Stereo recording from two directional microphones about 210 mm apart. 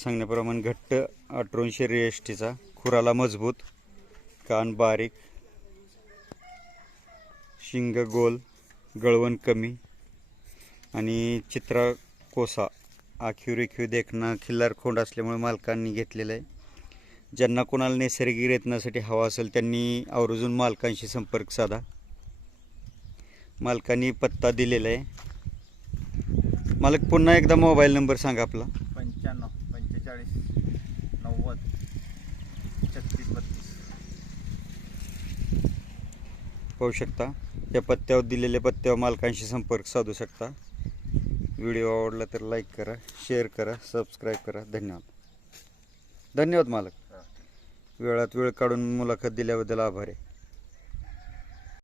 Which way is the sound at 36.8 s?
Centre (ahead or behind).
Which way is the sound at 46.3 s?
5° left (ahead or behind).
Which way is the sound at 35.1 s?
50° left (ahead or behind).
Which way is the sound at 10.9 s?
5° right (ahead or behind).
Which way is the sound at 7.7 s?
5° right (ahead or behind).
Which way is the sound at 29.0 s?
15° left (ahead or behind).